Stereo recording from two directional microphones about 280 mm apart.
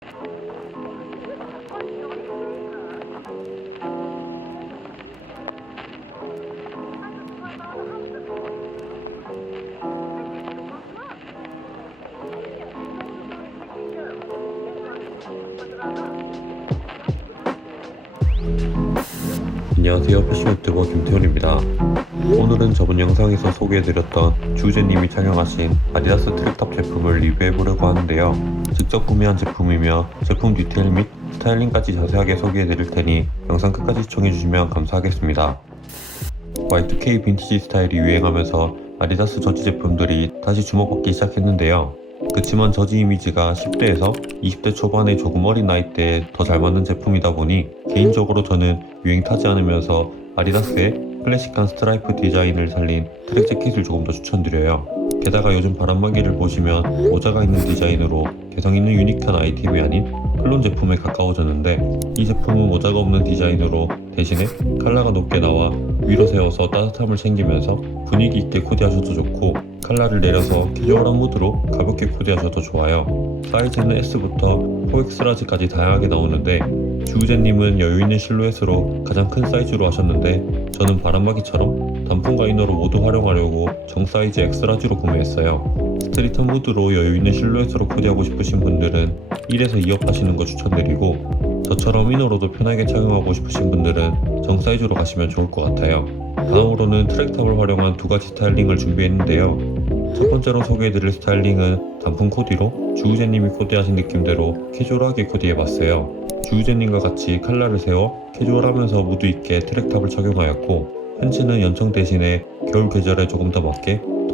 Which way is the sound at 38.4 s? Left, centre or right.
Centre.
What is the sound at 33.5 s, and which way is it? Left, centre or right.
Speech, right.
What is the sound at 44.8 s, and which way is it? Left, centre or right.
Speech, right.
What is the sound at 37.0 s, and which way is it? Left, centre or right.
Speech, centre.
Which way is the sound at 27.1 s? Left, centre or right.
Centre.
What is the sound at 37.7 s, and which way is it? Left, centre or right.
Speech, right.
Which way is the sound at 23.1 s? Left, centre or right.
Centre.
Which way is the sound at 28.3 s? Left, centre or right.
Centre.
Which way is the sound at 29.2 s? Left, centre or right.
Centre.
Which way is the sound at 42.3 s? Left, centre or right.
Centre.